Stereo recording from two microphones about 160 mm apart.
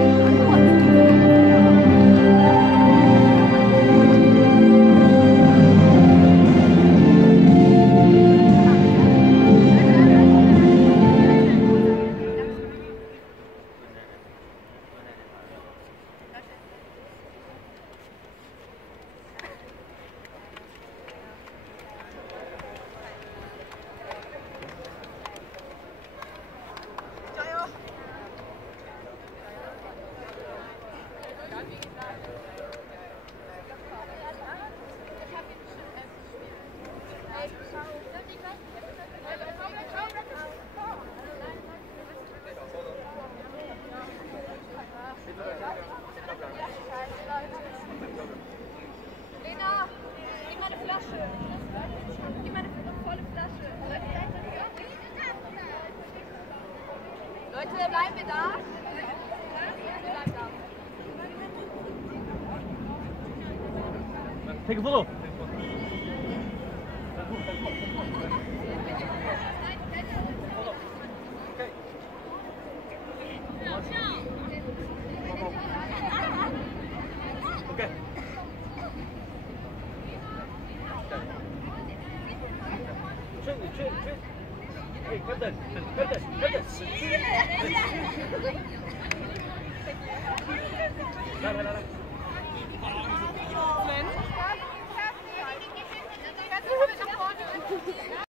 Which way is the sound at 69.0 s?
70° right (ahead or behind).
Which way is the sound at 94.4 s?
10° left (ahead or behind).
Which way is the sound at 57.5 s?
5° right (ahead or behind).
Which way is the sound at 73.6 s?
75° right (ahead or behind).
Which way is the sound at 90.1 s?
65° right (ahead or behind).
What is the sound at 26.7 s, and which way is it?
Run, 20° right (ahead or behind).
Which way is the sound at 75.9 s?
65° right (ahead or behind).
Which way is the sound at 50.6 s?
35° left (ahead or behind).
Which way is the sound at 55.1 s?
65° right (ahead or behind).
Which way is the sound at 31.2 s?
30° right (ahead or behind).